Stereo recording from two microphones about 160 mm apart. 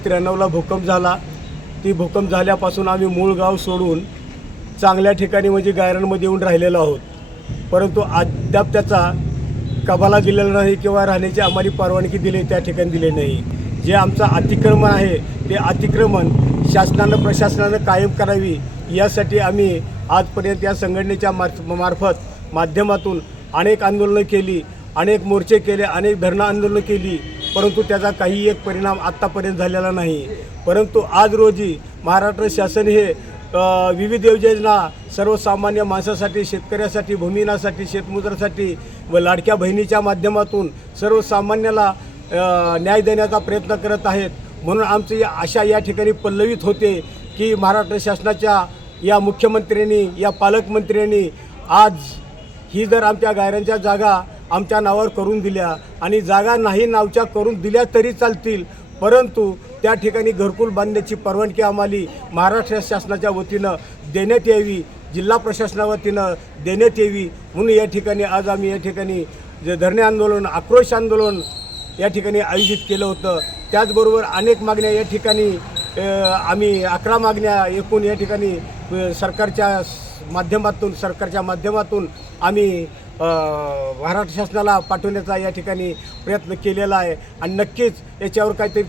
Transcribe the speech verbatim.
त्र्याण्णवला भूकंप झाला. ती भूकंप झाल्यापासून आम्ही मूळ गाव सोडून चांगल्या ठिकाणी म्हणजे गायरानमध्ये येऊन राहिलेलो आहोत. परंतु अद्याप त्याचा कबाला दिलेला नाही किंवा राहण्याची आम्हाला परवानगी दिली त्या ठिकाणी दिले नाही. जे आमचं अतिक्रमण आहे ते अतिक्रमण शासनानं प्रशासनानं कायम करावी यासाठी आम्ही आजपर्यंत या संघटनेच्या मार्फत माध्यमातून अनेक आंदोलनं केली, अनेक मोर्चे केले, अनेक धरणं आंदोलनं केली, परंतु त्याचा काही एक परिणाम आत्तापर्यंत झालेला नाही. परंतु आज रोजी महाराष्ट्र शासन हे विविध योजना सर्वसामान्य माणसासाठी, शेतकऱ्यासाठी, भूमिहीनासाठी, शेतमजुरासाठी व लाडक्या बहिणीच्या माध्यमातून सर्वसामान्याला न्याय देण्याचा प्रयत्न करत आहेत. म्हणून आमची आशा या ठिकाणी पल्लवित होते की महाराष्ट्र शासनाच्या या मुख्यमंत्र्यांनी, या पालकमंत्र्यांनी आज ही जर आमच्या गायरांच्या जागा आमच्या नावावर करून दिल्या आणि जागा नाही नावच्या करून दिल्या तरी चालतील, परंतु त्या ठिकाणी घरकुल बांधण्याची परवानगी आम्हाला महाराष्ट्र शासनाच्या वतीनं देण्यात यावी, जिल्हा प्रशासनावतीनं देण्यात यावी. म्हणून या ठिकाणी आज आम्ही या ठिकाणी जे धरणे आंदोलन, आक्रोश आंदोलन या ठिकाणी आयोजित केलं होतं. त्याचबरोबर अनेक मागण्या या ठिकाणी आम्ही अकरा मागण्या एकूण या ठिकाणी सरकारच्या माध्यमातून सरकारच्या माध्यमातून आम्ही महाराष्ट्र शासनाला पाठवण्याचा या ठिकाणी प्रयत्न केलेला आहे आणि नक्कीच याच्यावर काहीतरी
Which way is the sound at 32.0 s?
10° right (ahead or behind).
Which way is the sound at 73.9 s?
15° right (ahead or behind).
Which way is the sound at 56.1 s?
40° right (ahead or behind).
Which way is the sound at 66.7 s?
40° right (ahead or behind).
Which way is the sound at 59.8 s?
40° right (ahead or behind).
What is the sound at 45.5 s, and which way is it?
A man's voice, 35° right (ahead or behind).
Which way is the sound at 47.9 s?
35° right (ahead or behind).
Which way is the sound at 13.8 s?
10° right (ahead or behind).